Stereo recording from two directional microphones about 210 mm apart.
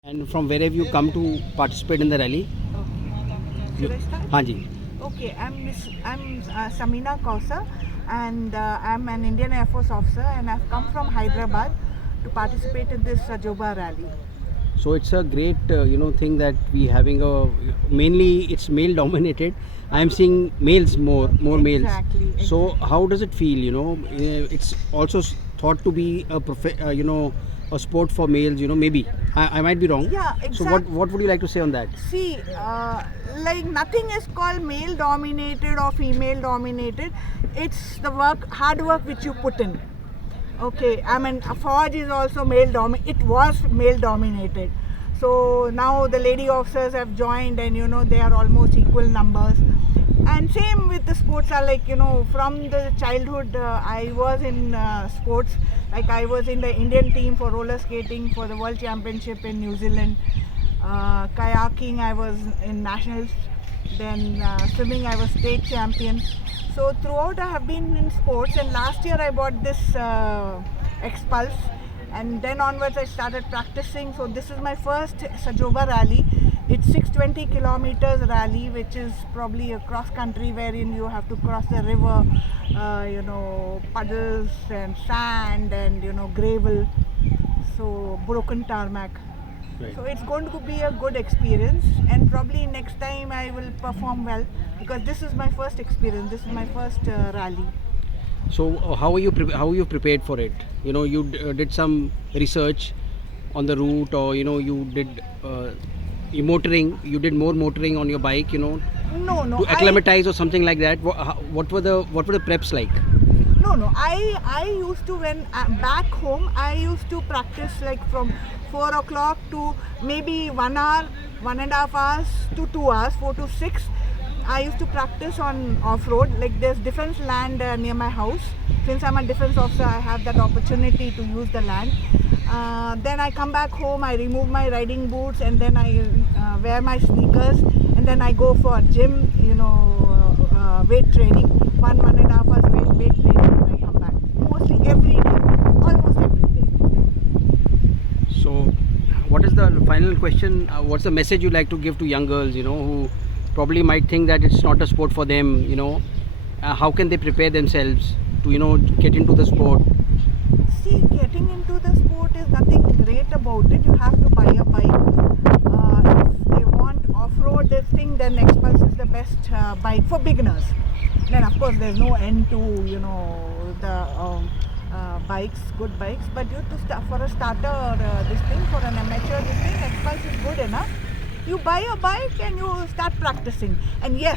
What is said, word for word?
And from wherever you come to participate in the rally? Okay. Should I start? Hanji. Okay, I'm Miss I'm uh, Samina Kausar, and uh, I'm an Indian Air Force officer, and I've come from Hyderabad to participate in this uh, Joba rally. So it's a great uh, you know thing that we having a mainly it's male dominated. I am seeing males more more males. Exactly. exactly. So how does it feel? You know, it's also thought to be a prof- uh, you know. a sport for males, you know, maybe. I, I might be wrong. Yeah, exactly. So what, what would you like to say on that? See, uh, like nothing is called male dominated or female dominated. It's the work, hard work which you put in. Okay, I mean, Forge is also male dominated. It was male dominated. So now the lady officers have joined, and you know, they are almost equal numbers. And same with the sports are like, you know, from the childhood uh, I was in uh, sports. Like I was in the Indian team for roller skating for the World Championship in New Zealand. Uh, kayaking I was in nationals. Then uh, swimming I was state champion. So throughout I have been in sports, and last year I bought this uh, X-Pulse, and then onwards I started practicing. So this is my first Sajoba rally. It's six hundred twenty kilometers rally, which is probably a cross country wherein you have to cross the river, uh, you know, puddles and sand and, you know, gravel, so broken tarmac. Right. So it's going to be a good experience, and probably next time I will perform well, because this is my first experience, this is my first uh, rally. So uh, how are you pre- how are you prepared for it? You know, you d- uh, did some research on the route, or you know, you did uh, you motoring, you did more motoring on your bike, you know, no, no, to acclimatize I, or something like that. What, what were the what were the preps like? No, no. I I used to when uh, back home I used to practice like from four o'clock to maybe one hour, one and a half hours to two hours, four to six. I used to practice on off-road. Like there's defense land uh, near my house. Since I'm a defense officer, I have that opportunity to use the land. Uh, then I come back home, I remove my riding boots, and then I uh, wear my sneakers, and then I go for gym, you know, uh, uh, weight training, one, one and a half hours weight, weight training, and I come back. Mostly every day, almost every day. So, what is the final question? Uh, what's the message you'd like to give to young girls, you know, who probably might think that it's not a sport for them, you know? Uh, how can they prepare themselves to, you know, get into the sport? See, getting into the sport is nothing great about it. You have to buy a bike. Uh, if they want off-road this thing, then X-Pulse is the best uh, bike for beginners. Then of course there's no end to, you know, the um, uh, bikes, good bikes. But you to start for a starter, uh, this thing for an amateur, this thing, X-Pulse is good enough. You buy a bike and you start practicing. And yes,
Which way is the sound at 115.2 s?
5° left (ahead or behind).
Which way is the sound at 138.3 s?
5° left (ahead or behind).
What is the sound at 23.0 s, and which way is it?
Speech, 30° left (ahead or behind).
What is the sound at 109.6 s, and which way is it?
Speech, 30° left (ahead or behind).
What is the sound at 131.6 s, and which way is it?
Speech, 10° left (ahead or behind).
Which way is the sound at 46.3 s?
5° left (ahead or behind).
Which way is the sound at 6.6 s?
5° left (ahead or behind).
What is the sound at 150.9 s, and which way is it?
Speech, 25° left (ahead or behind).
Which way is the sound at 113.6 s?
5° left (ahead or behind).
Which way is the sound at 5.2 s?
10° left (ahead or behind).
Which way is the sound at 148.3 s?
20° left (ahead or behind).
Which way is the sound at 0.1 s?
30° left (ahead or behind).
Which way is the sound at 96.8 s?
5° left (ahead or behind).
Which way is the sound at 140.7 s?
5° left (ahead or behind).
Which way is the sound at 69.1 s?
5° left (ahead or behind).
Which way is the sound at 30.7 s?
25° left (ahead or behind).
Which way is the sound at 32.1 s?
5° left (ahead or behind).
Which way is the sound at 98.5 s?
25° left (ahead or behind).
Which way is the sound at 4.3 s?
30° left (ahead or behind).